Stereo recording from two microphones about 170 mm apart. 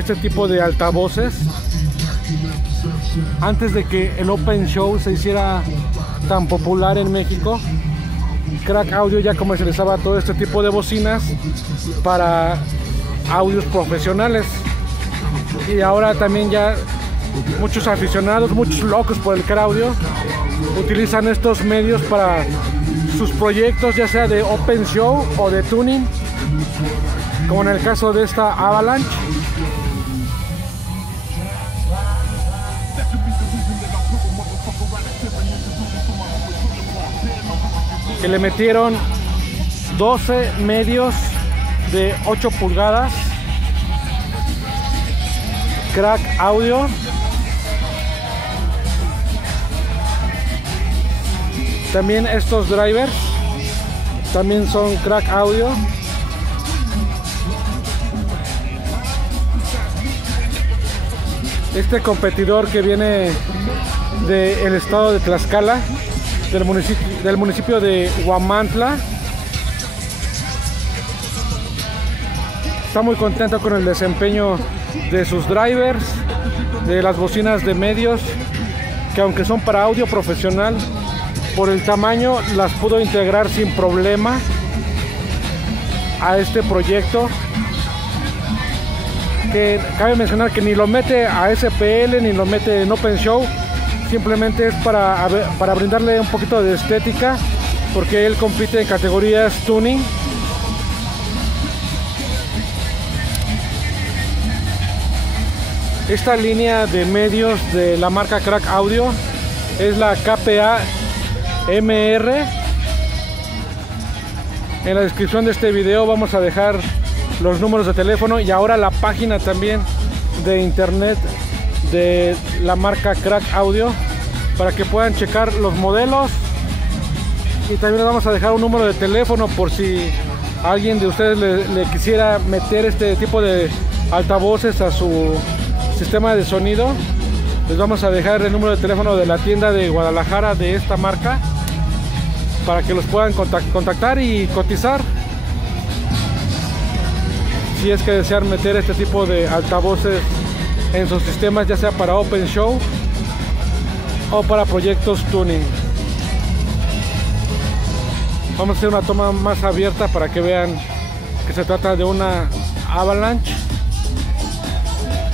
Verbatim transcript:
este tipo de altavoces antes de que el Open Show se hiciera tan popular en México. Crack Audio ya comercializaba todo este tipo de bocinas para audios profesionales, y ahora también ya muchos aficionados, muchos locos por el Crack Audio utilizan estos medios para sus proyectos, ya sea de Open Show o de tuning, como en el caso de esta Avalanche. Que le metieron doce medios de ocho pulgadas, Crack Audio. También estos drivers también son Crack Audio. Este competidor que viene del estado de Tlaxcala, del municipio, del municipio de Huamantla, está muy contento con el desempeño de sus drivers, de las bocinas de medios, que aunque son para audio profesional, por el tamaño las pudo integrar sin problema a este proyecto, que cabe mencionar que ni lo mete a S P L ni lo mete en Open Show, simplemente es para, para brindarle un poquito de estética, porque él compite en categorías tuning. Esta línea de medios de la marca Crack Audio es la K P A M R. En la descripción de este video vamos a dejar los números de teléfono y ahora la página también de internet de la marca Crack Audio, para que puedan checar los modelos, y también les vamos a dejar un número de teléfono por si alguien de ustedes le, le quisiera meter este tipo de altavoces a su sistema de sonido. Les vamos a dejar el número de teléfono de la tienda de Guadalajara de esta marca para que los puedan contactar y cotizar si es que desean meter este tipo de altavoces en sus sistemas, ya sea para Open Show o para proyectos tuning. Vamos a hacer una toma más abierta para que vean que se trata de una Avalanche.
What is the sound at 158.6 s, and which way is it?
Speech, 5° right (ahead or behind).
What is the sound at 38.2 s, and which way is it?
Speech, 5° left (ahead or behind).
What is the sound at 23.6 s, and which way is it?
Speech, centre (ahead or behind).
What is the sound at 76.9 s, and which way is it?
Speech, centre (ahead or behind).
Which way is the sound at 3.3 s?
15° left (ahead or behind).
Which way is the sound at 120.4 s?
15° left (ahead or behind).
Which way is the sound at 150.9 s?
Centre (ahead or behind).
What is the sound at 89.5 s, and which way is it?
Speech, 15° left (ahead or behind).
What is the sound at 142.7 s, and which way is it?
Speech, centre (ahead or behind).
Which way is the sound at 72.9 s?
15° left (ahead or behind).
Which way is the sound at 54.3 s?
25° left (ahead or behind).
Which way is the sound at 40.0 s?
10° left (ahead or behind).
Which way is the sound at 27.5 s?
20° right (ahead or behind).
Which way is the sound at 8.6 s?
20° left (ahead or behind).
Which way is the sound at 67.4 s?
10° right (ahead or behind).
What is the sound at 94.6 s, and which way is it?
Speech, 10° left (ahead or behind).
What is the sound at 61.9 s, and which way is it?
Speech, 15° right (ahead or behind).